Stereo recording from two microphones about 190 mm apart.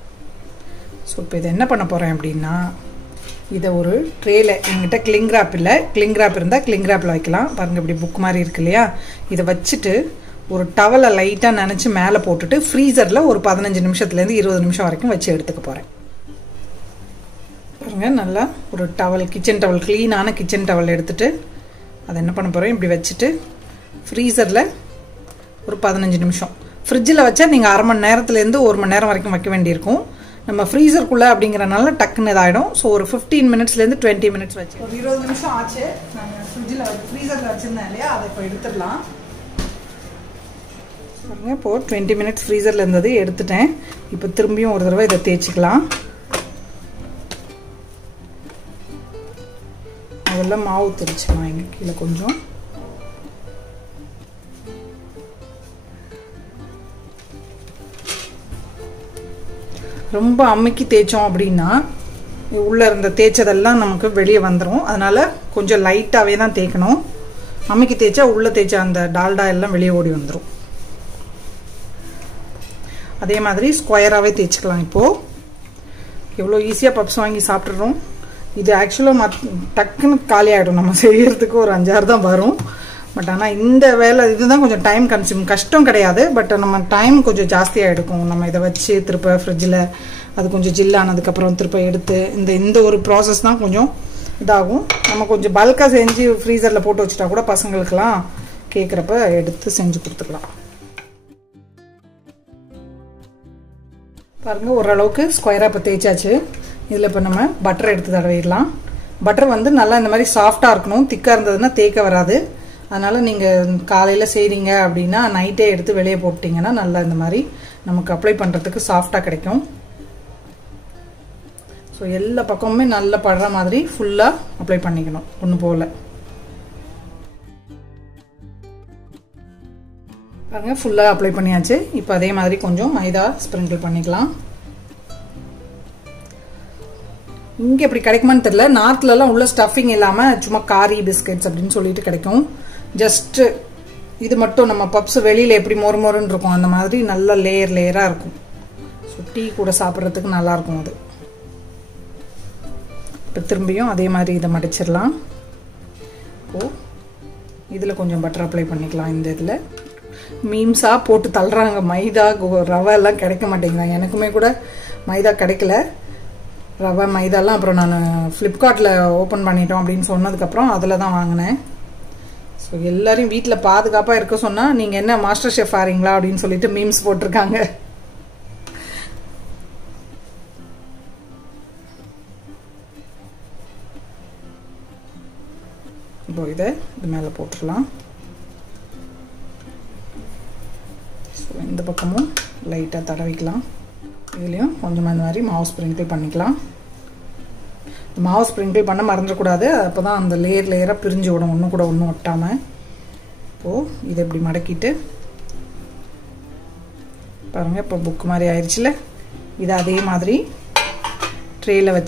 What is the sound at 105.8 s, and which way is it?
Speech, 25° left (ahead or behind).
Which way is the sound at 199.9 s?
25° left (ahead or behind).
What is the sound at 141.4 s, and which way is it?
Speech, 25° left (ahead or behind).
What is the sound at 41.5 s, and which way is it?
Speech, 5° right (ahead or behind).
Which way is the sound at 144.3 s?
25° right (ahead or behind).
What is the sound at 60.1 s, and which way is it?
Speech, 5° right (ahead or behind).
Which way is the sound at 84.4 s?
20° right (ahead or behind).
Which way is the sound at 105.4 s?
10° left (ahead or behind).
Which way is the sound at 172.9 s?
30° right (ahead or behind).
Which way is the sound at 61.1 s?
10° left (ahead or behind).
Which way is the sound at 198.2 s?
5° right (ahead or behind).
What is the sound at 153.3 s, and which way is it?
Speech, 5° right (ahead or behind).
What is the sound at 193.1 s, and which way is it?
Speech, 20° right (ahead or behind).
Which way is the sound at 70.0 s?
20° right (ahead or behind).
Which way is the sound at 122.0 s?
15° right (ahead or behind).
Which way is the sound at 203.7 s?
10° right (ahead or behind).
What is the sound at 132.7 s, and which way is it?
A woman's voice, 20° right (ahead or behind).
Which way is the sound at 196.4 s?
10° right (ahead or behind).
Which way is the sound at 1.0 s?
Centre (ahead or behind).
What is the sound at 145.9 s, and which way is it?
Speech, 15° left (ahead or behind).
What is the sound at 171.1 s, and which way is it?
A woman's voice, 15° right (ahead or behind).